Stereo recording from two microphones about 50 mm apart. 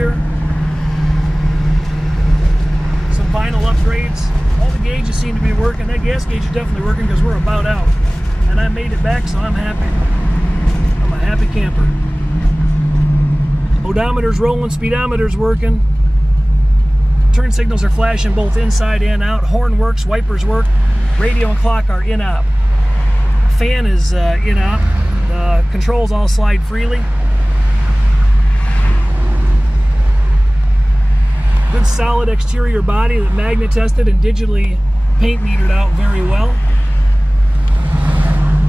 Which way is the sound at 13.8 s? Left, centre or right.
Centre.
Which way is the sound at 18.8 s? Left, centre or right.
Centre.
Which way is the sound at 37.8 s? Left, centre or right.
Right.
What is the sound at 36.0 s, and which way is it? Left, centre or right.
Speech, right.